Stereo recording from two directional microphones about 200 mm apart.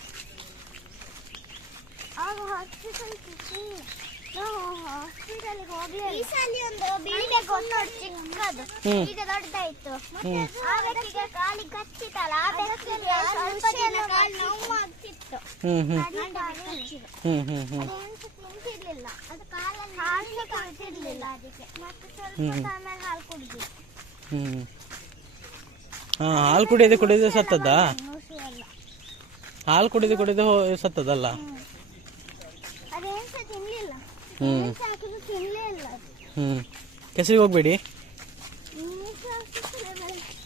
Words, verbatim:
ಆಗ ಹಾಸ್ಪಿಟಲ್ ಇತ್ತು ನಾವು ಹಾಸ್ಪಿಟಲ್ ಗೆ ಹೋಗ್ಲಿ ಈ ಸಲ ಒಂದು ಬಿಳಿಗೆ ಗೊತ್ತೋಡ್ ಚಿಕ್ಕದು ಈಗ ದೊಡ್ಡದಾಯ್ತು ಆ ಬೆಕ್ಕಿಗೆ ಕಾಲಿ ಕಚ್ಚಿತಲ್ಲ ಆ ಬೆಕ್ಕಿಗೆ ಸ್ವಲ್ಪ ದಿನ ಕಾಲು ನೋವು ಆಗ್ತಿತ್ತು ಹ್ಮ್ ಹ್ಮ್ ಹ್ಮ್ ಹ್ಮ್ ಹ್ಮ್ ತಿಂತಿರ್ಲಿಲ್ಲ ಅದು ಕಾಲಲ್ಲಿ ಹಾಲು ಕುಡಿತಿರ್ಲಿಲ್ಲ ಅದಕ್ಕೆ ಮತ್ತೆ ಸ್ವಲ್ಪ ಆಮೇಲೆ ಹಾಲು ಕುಡಿದ್ವಿ ಹ್ಮ್ ಹಾ ಹಾಲು ಕುಡಿಯದೆ ಕುಡಿಯದೆ ಸತ್ತದಾ ಹಾಲು ಕುಡಿದು ಕುಡಿದು ಸತ್ತದಲ್ಲ ಅದೇನ್ಸ ತಿನ್ಲಿಲ್ಲ ಹ್ಮ್ ಸಾಕಿದ್ರು ತಿನ್ಲೇ ಇಲ್ಲ ಹ್ಮ್ ಕೆಸರಿಗೆ ಹೋಗ್ಬೇಡಿ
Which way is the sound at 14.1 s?
30° left (ahead or behind).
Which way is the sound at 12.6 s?
20° right (ahead or behind).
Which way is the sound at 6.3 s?
35° left (ahead or behind).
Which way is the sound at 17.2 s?
25° right (ahead or behind).